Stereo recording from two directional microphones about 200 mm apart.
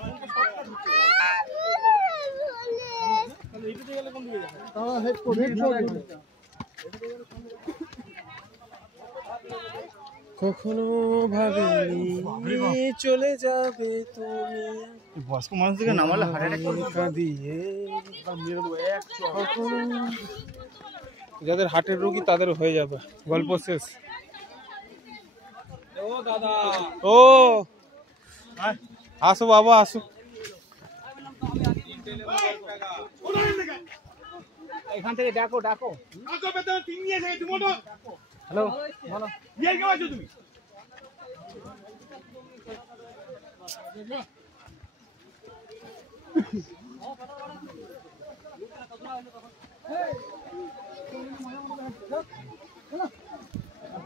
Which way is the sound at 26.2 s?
35° right (ahead or behind).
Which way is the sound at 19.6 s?
10° right (ahead or behind).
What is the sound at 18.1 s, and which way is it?
Speech, 35° right (ahead or behind).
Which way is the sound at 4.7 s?
30° left (ahead or behind).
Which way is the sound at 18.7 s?
20° right (ahead or behind).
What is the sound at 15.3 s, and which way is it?
Speech, 40° right (ahead or behind).